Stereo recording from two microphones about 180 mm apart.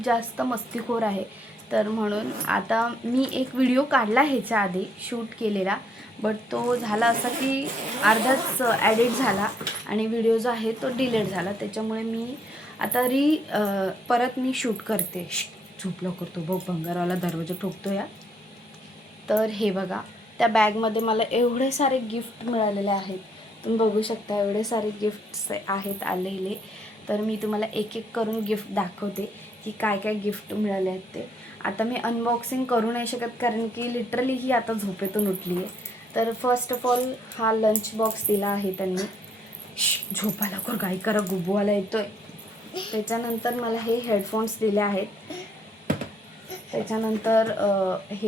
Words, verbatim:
जास्त मस्तीखोर आहे, तर म्हणून आता मी एक व्हिडिओ काढला ह्याच्या आधी शूट केलेला, बट तो झाला असा की अर्धाच ॲडिट झाला आणि व्हिडिओ जो आहे तो डिलीट झाला. त्याच्यामुळे मी आता री परत मी शूट करते. झोपला करतो भाऊ, भंगारवाला दरवाजा ठोकतो या. तर हे बघा, त्या बॅगमध्ये मला एवढे सारे गिफ्ट मिळालेले आहेत, तुम्ही बघू शकता एवढे सारे गिफ्ट्स आहेत आलेले. तर मी तुम्हाला एक एक करून गिफ्ट दाखवते की काय काय गिफ्ट मिळाले आहेत ते. आता मी अनबॉक्सिंग करू नाही शकत कारण की लिटरली ही आता झोपेतून उठली आहे. तर फर्स्ट ऑफ ऑल हा लंच बॉक्स दिला आहे त्यांनी. झोपायला कर गाई करा, गुबूवाला येतोय. त्याच्यानंतर मला हे हेडफोन्स दिले आहेत. त्याच्यानंतर हे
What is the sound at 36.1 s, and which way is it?
A woman's voice, 15° left (ahead or behind).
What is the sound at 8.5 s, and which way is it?
A woman's voice, 10° left (ahead or behind).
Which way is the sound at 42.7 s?
25° left (ahead or behind).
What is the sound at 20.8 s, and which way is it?
A woman's voice, 30° left (ahead or behind).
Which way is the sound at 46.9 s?
10° left (ahead or behind).